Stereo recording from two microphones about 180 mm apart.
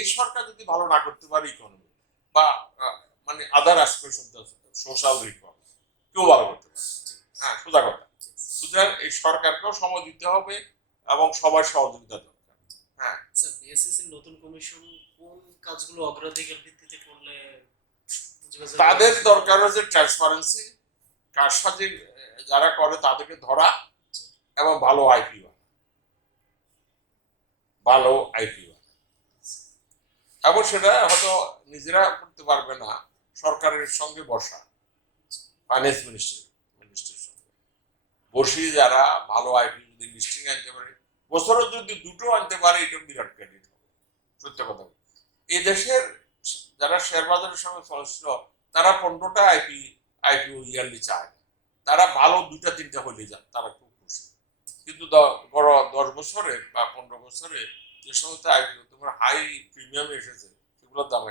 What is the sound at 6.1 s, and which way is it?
Speech, 35° left (ahead or behind).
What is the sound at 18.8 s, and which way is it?
Speech, 40° left (ahead or behind).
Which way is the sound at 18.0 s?
45° right (ahead or behind).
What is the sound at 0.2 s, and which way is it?
A man's voice, 40° left (ahead or behind).